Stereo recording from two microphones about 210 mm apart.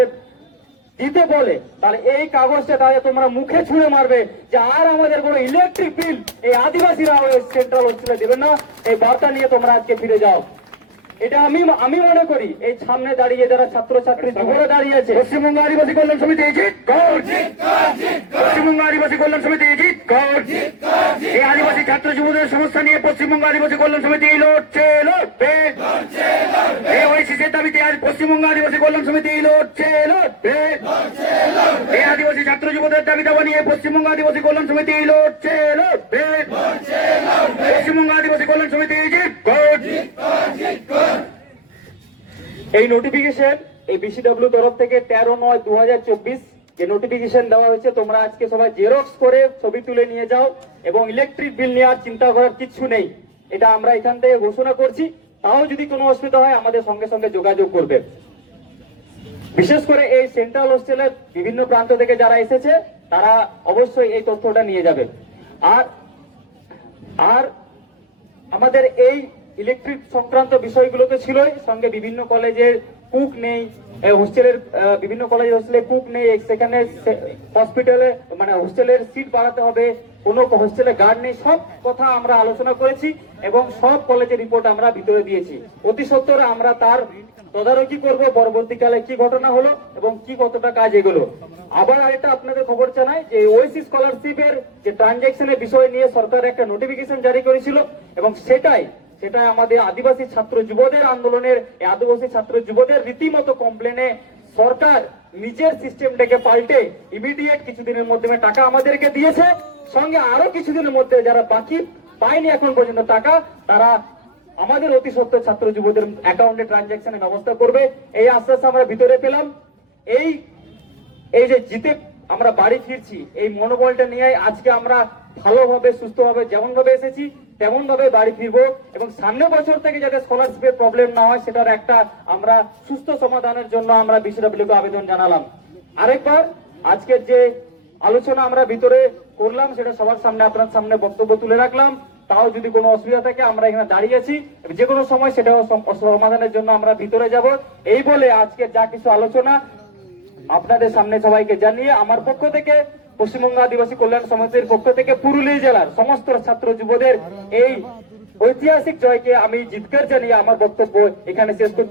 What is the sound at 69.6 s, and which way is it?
A man's voice, 50° left (ahead or behind).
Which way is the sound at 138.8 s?
50° left (ahead or behind).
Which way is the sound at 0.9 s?
45° left (ahead or behind).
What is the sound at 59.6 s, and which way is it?
A man's voice, 45° left (ahead or behind).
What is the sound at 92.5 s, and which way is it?
A woman's voice, 50° left (ahead or behind).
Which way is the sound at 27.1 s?
55° left (ahead or behind).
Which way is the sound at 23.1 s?
60° left (ahead or behind).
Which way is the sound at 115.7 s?
50° left (ahead or behind).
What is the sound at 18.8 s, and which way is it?
A man's voice, 55° left (ahead or behind).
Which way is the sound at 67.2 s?
50° left (ahead or behind).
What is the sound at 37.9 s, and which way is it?
A man's voice, 65° left (ahead or behind).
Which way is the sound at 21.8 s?
60° left (ahead or behind).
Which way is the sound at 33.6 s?
45° left (ahead or behind).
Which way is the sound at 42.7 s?
65° left (ahead or behind).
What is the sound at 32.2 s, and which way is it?
A man's voice, 60° left (ahead or behind).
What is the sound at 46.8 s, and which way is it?
Speech, 50° left (ahead or behind).